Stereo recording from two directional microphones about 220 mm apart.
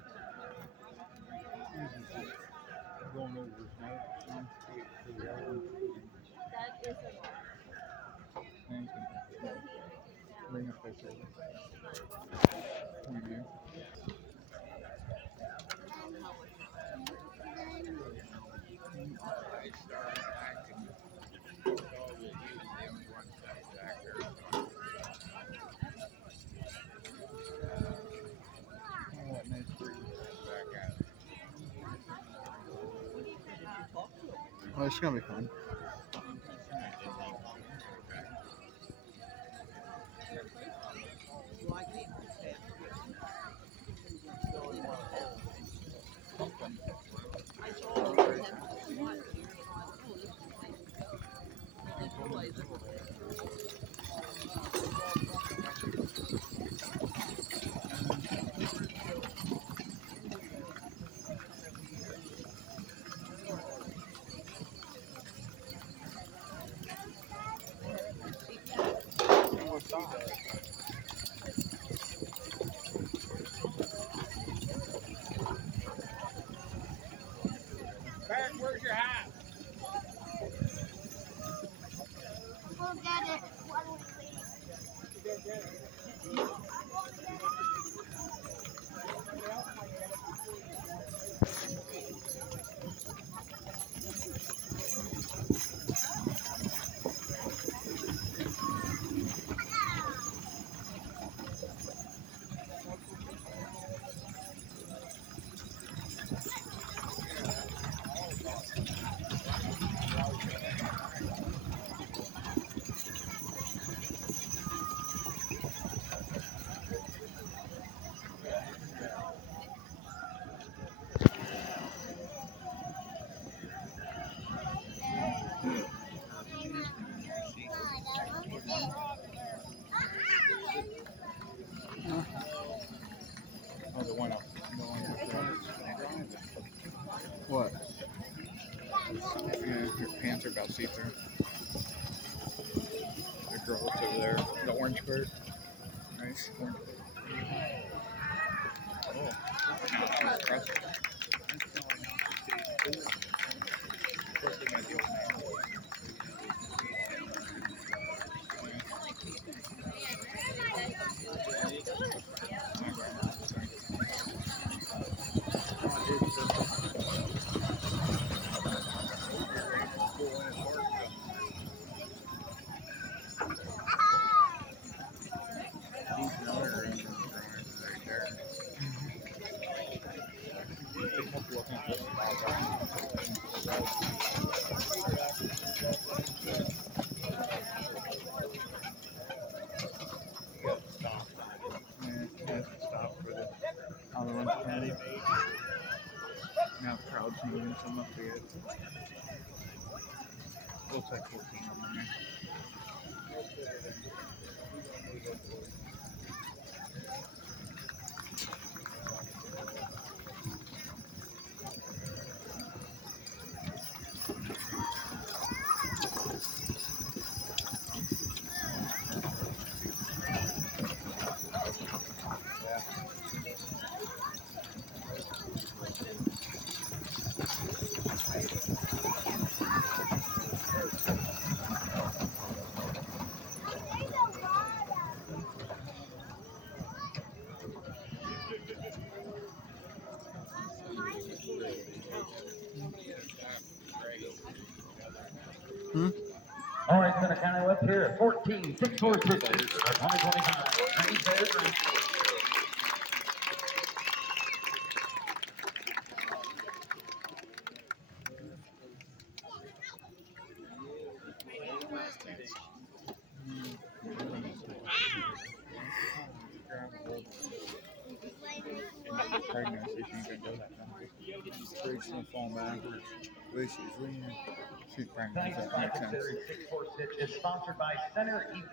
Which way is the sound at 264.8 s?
30° left (ahead or behind).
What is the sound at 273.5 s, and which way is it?
Speech, 45° left (ahead or behind).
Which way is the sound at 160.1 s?
45° left (ahead or behind).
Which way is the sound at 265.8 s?
20° left (ahead or behind).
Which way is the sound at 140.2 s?
45° left (ahead or behind).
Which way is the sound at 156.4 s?
45° left (ahead or behind).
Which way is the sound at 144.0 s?
45° left (ahead or behind).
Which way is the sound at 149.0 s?
50° left (ahead or behind).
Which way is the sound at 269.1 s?
30° left (ahead or behind).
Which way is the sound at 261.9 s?
45° left (ahead or behind).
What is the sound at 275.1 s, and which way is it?
A man's voice, 40° left (ahead or behind).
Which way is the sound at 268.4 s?
35° left (ahead or behind).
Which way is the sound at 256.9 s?
50° right (ahead or behind).